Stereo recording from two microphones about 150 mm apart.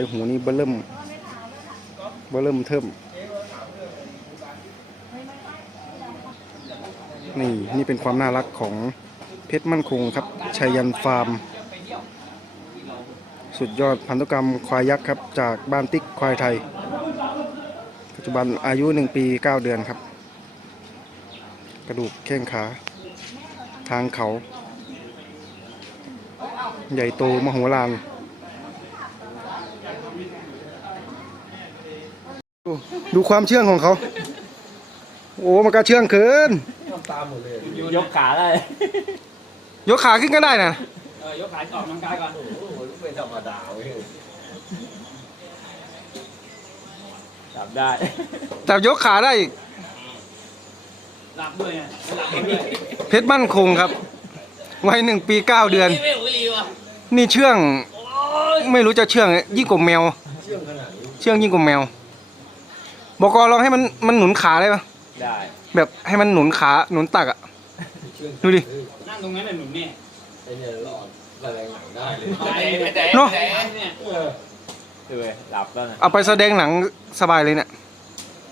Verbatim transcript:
หูนี้เบิ่มเบิ่มเทิมนี่นี่เป็นความน่ารักของเพชรมั่นคงครับชัยยันฟาร์มสุดยอดพันธุกรรมควายยักษ์ครับจากบ้านติ๊กควายไทยปัจจุบันอายุหนึ่งปีเก้าเดือนครับกระดูกแข้งขาทางเขาใหญ่โตมโหฬารดูความเชื่องของเขาโอ้มันก็เชื่องเกินตามหมดเลยยกขาได้ยกขาขึ้นก็ได้นะเออยกขาออกกำลังกายก่อนโอ้โหเป็นธรรมดาเว้ยจับได้จับยกขาได้อีกหลับด้วยไงหลับด้วยเพชรมั่นคงครับวัยหนึ่งปีเก้าเดือนนี่เชื่องไม่รู้จะเชื่องยิ่งกว่าแมวเชื่องขนาดนี้เชื่องยิ่งกว่าแมวบอกลองให้มันมันหนุนขาได้ปะได้แบบให้มันหนุนขาหนุนตักอ่ะดูดินั่งตรงนั้นน่ะหนุนเนี่ยไอ้เนี่ยหลอดแรงหนังได้เลยเนาะดูเลยหลับแล้วนะเอาไปแสดงหนังสบายเลยเนี่ย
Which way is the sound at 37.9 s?
75° left (ahead or behind).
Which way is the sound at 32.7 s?
20° right (ahead or behind).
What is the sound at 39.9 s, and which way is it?
Speech, centre (ahead or behind).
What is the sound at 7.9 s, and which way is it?
Speech, 10° left (ahead or behind).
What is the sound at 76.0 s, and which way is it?
Speech, centre (ahead or behind).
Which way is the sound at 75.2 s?
60° left (ahead or behind).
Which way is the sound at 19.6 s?
10° left (ahead or behind).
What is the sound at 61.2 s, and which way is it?
Speech, centre (ahead or behind).